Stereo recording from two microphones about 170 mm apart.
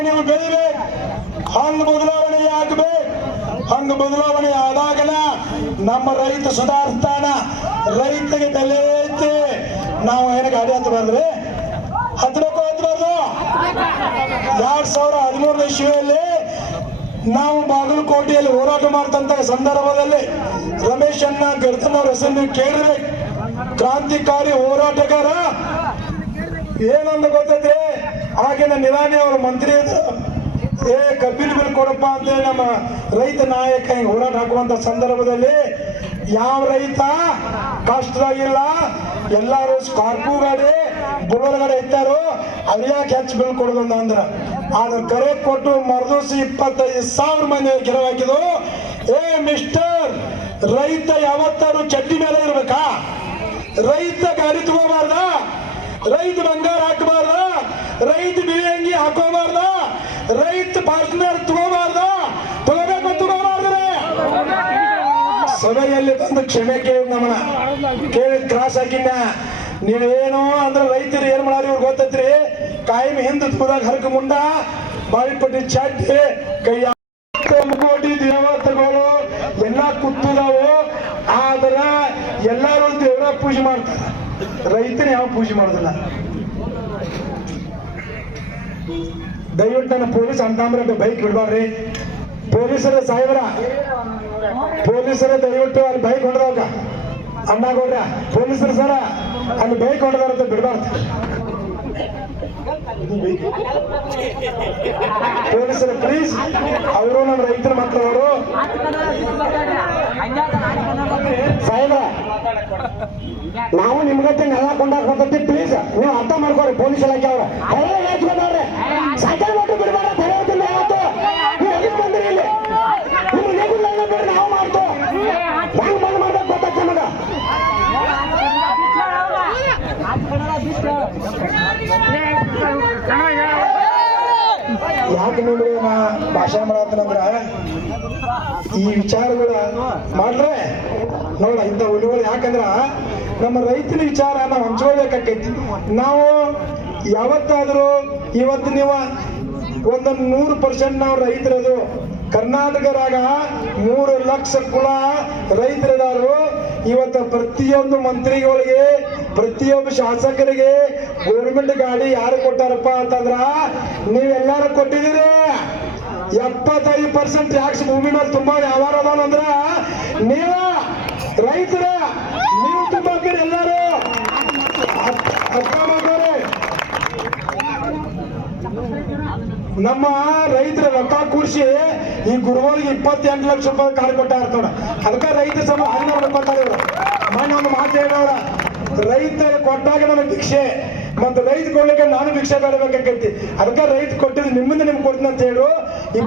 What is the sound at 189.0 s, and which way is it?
A man's voice, 55° left (ahead or behind).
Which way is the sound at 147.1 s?
45° left (ahead or behind).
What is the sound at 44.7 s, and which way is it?
A man's voice, 40° left (ahead or behind).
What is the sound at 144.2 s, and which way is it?
A man's voice, 45° left (ahead or behind).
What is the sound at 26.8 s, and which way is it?
A man's voice, 40° left (ahead or behind).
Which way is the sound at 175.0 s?
50° left (ahead or behind).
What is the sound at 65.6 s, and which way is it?
A man's voice, 45° left (ahead or behind).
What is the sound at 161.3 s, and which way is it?
A man's voice, 45° left (ahead or behind).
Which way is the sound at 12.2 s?
40° left (ahead or behind).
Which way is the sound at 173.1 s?
50° left (ahead or behind).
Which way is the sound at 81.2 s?
55° left (ahead or behind).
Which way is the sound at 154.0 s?
50° left (ahead or behind).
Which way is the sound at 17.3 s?
45° left (ahead or behind).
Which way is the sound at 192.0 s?
50° left (ahead or behind).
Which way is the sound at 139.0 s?
50° left (ahead or behind).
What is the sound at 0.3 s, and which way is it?
A man's voice, 45° left (ahead or behind).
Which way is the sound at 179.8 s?
50° left (ahead or behind).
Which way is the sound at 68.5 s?
45° left (ahead or behind).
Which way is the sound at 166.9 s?
45° left (ahead or behind).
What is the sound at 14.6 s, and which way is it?
A man's voice, 45° left (ahead or behind).